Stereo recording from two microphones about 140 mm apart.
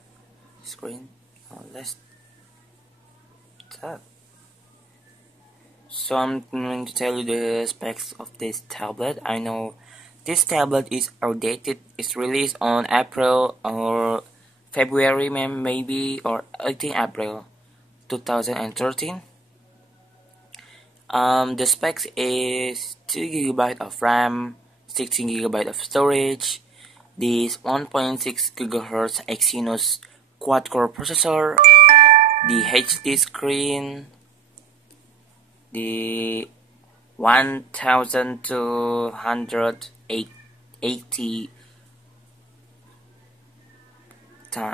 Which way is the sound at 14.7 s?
10° left (ahead or behind).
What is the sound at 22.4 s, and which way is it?
Speech, centre (ahead or behind).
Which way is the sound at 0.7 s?
Centre (ahead or behind).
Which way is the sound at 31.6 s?
55° right (ahead or behind).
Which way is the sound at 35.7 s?
10° left (ahead or behind).